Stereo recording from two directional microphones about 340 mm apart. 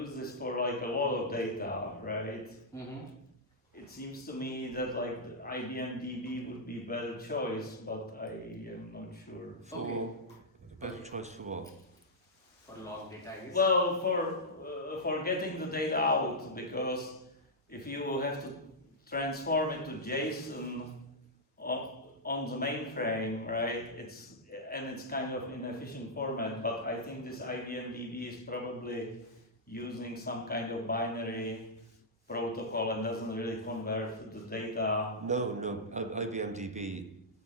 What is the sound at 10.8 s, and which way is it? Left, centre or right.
A man's voice, right.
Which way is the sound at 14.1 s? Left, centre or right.
Left.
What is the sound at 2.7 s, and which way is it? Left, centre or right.
Speech, centre.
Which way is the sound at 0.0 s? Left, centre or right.
Left.